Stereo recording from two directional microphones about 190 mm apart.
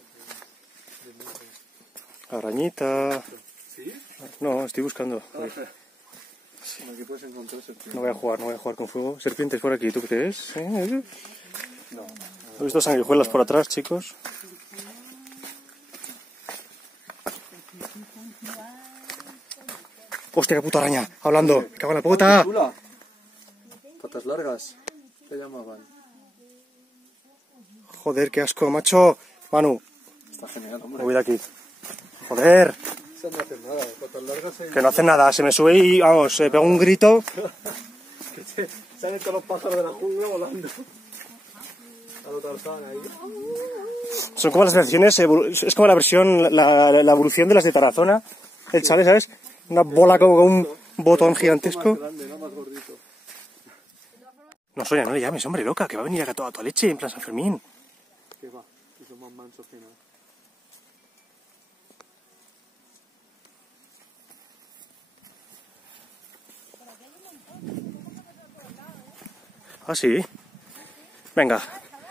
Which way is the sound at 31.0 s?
10° right (ahead or behind).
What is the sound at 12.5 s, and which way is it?
Speech, centre (ahead or behind).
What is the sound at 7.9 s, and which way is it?
Speech, 10° left (ahead or behind).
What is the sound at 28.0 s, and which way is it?
Speech, 5° right (ahead or behind).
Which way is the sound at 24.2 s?
20° left (ahead or behind).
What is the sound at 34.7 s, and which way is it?
Speech, centre (ahead or behind).